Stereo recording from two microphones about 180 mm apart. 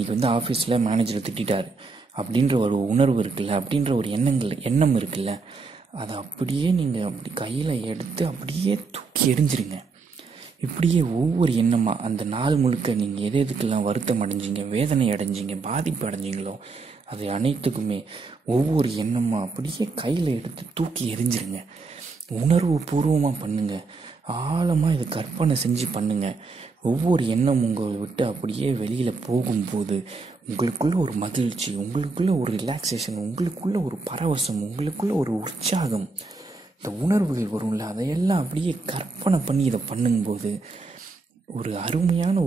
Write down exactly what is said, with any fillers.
இன்னைக்கு வந்து ஆஃபீஸில் மேனேஜரை திட்டார் அப்படின்ற ஒரு உணர்வு இருக்குல்ல, அப்படின்ற ஒரு எண்ணங்கள் எண்ணம் இருக்குல்ல, அதை அப்படியே நீங்கள் அப்படி கையில் எடுத்து அப்படியே தூக்கி எறிஞ்சிருங்க. இப்படியே ஒவ்வொரு எண்ணமாக அந்த நாள் முழுக்க நீங்கள் எது எதுக்கெல்லாம் வருத்தம் அடைஞ்சிங்க, வேதனை அடைஞ்சிங்க, பாதிப்பு அடைஞ்சிங்களோ அது அனைத்துக்குமே ஒவ்வொரு எண்ணமாக அப்படியே கையில் எடுத்து தூக்கி எறிஞ்சிருங்க. உணர்வு பூர்வமாக பண்ணுங்க, ஆழமாக இதை கற்பனை செஞ்சு பண்ணுங்க. ஒவ்வொரு எண்ணம் உங்களை விட்டு அப்படியே வெளியில் போகும்போது உங்களுக்குள்ள ஒரு மகிழ்ச்சி, உங்களுக்குள்ள ஒரு ரிலாக்ஸேஷன், உங்களுக்குள்ள ஒரு பரவசம், உங்களுக்குள்ள ஒரு உற்சாகம், இந்த உணர்வுகள் வரும்ல, அதையெல்லாம் அப்படியே கற்பனை பண்ணி இதை பண்ணும்போது ஒரு அருமையான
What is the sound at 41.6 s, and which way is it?
Speech, 35° right (ahead or behind).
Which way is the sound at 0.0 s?
35° right (ahead or behind).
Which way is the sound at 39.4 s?
40° right (ahead or behind).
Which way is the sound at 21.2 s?
35° right (ahead or behind).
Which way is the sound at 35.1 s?
20° right (ahead or behind).